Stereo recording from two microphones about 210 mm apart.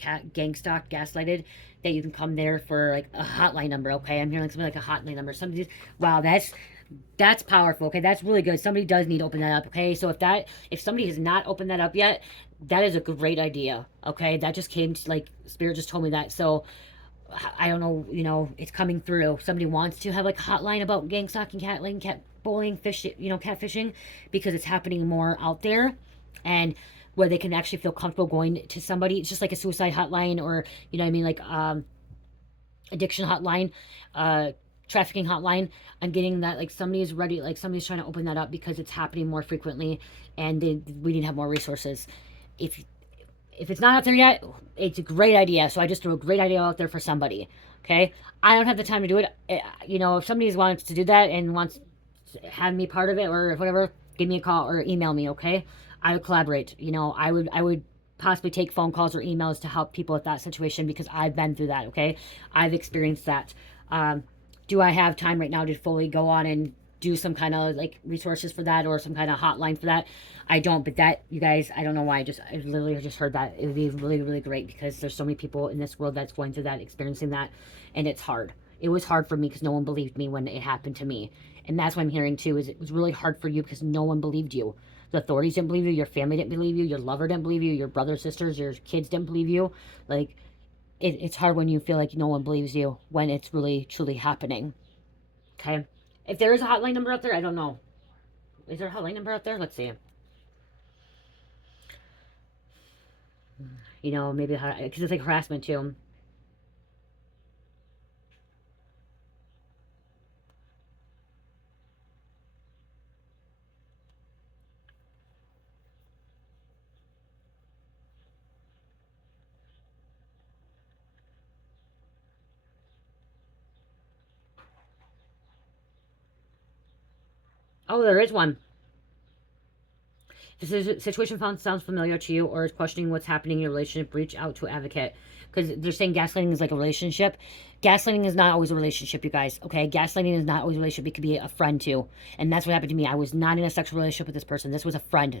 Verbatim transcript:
Gangstock, Gaslighted, that you can come there for like a hotline number. Okay, I'm hearing like something like a hotline number. Somebody, wow, that's that's powerful. Okay, that's really good. Somebody does need to open that up. Okay, so if that if somebody has not opened that up yet, that is a great idea. Okay, that just came to, like, Spirit just told me that. So I don't know, you know, it's coming through. Somebody wants to have like a hotline about gang stalking, cat laying, cat bullying, fish, you know, catfishing, because it's happening more out there, and where they can actually feel comfortable going to somebody. It's just like a suicide hotline, or, you know what I mean, like um, addiction hotline, uh, trafficking hotline. I'm getting that, like, somebody's ready, like somebody's trying to open that up because it's happening more frequently, and they, we need to have more resources. If If it's not out there yet, it's a great idea. So I just threw a great idea out there for somebody. Okay? I don't have the time to do it. You know, if somebody wants to do that and wants to have me part of it or whatever, give me a call or email me, okay? I would collaborate. You know, I would I would possibly take phone calls or emails to help people with that situation, because I've been through that, okay? I've experienced that. Um, do I have time right now to fully go on and do some kind of like resources for that, or some kind of hotline for that? I don't, but that, you guys, I don't know why, I just, I literally just heard that. It would be really, really great, because there's so many people in this world that's going through that, experiencing that, and it's hard. It was hard for me because no one believed me when it happened to me. And that's what I'm hearing too, is it was really hard for you because no one believed you. The authorities didn't believe you, your family didn't believe you, your lover didn't believe you, your brothers, sisters, your kids didn't believe you. Like, it, it's hard when you feel like no one believes you when it's really, truly happening. Okay? If there is a hotline number out there, I don't know. Is there a hotline number out there? Let's see. You know, maybe, because it's like harassment too. Oh, there is one. If this situation found sounds familiar to you, or is questioning what's happening in your relationship, reach out to an advocate. Because they're saying gaslighting is like a relationship. Gaslighting is not always a relationship, you guys. Okay, gaslighting is not always a relationship. It could be a friend too. And that's what happened to me. I was not in a sexual relationship with this person. This was a friend.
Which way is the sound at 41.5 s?
30° left (ahead or behind).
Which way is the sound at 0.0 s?
40° left (ahead or behind).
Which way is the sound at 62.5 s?
30° left (ahead or behind).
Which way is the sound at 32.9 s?
25° left (ahead or behind).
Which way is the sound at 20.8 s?
30° left (ahead or behind).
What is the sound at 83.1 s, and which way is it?
Speech, 20° left (ahead or behind).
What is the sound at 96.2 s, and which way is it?
Speech, 25° left (ahead or behind).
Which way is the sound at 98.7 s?
25° left (ahead or behind).